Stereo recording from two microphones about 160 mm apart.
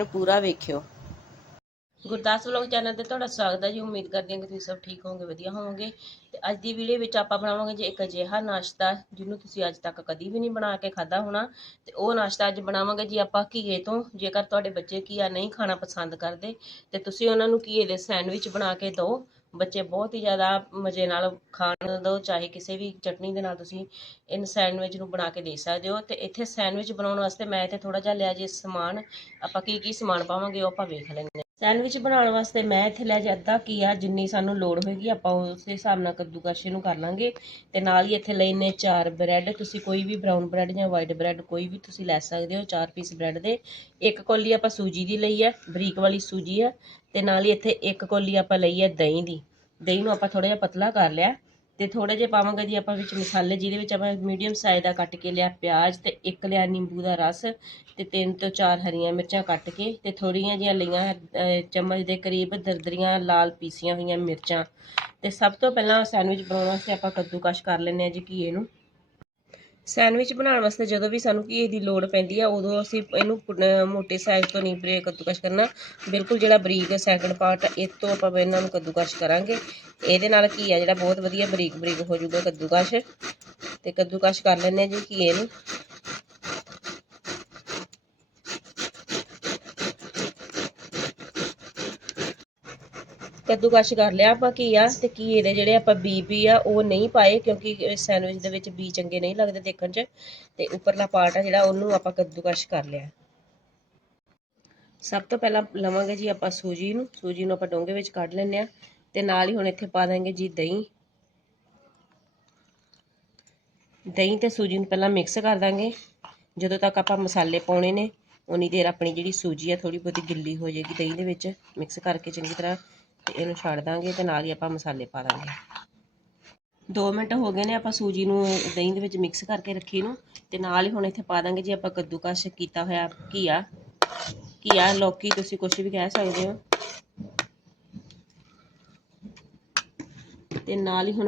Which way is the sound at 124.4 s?
40° right (ahead or behind).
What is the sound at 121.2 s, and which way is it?
Speech, 45° right (ahead or behind).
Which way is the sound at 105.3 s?
40° right (ahead or behind).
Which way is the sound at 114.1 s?
45° right (ahead or behind).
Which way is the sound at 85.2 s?
Centre (ahead or behind).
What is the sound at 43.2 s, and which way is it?
Speech, 45° right (ahead or behind).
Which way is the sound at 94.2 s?
40° right (ahead or behind).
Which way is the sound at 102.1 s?
40° right (ahead or behind).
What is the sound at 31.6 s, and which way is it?
Speech, 35° right (ahead or behind).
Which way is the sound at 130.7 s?
35° right (ahead or behind).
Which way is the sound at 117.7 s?
40° right (ahead or behind).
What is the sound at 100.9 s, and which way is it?
Speech, centre (ahead or behind).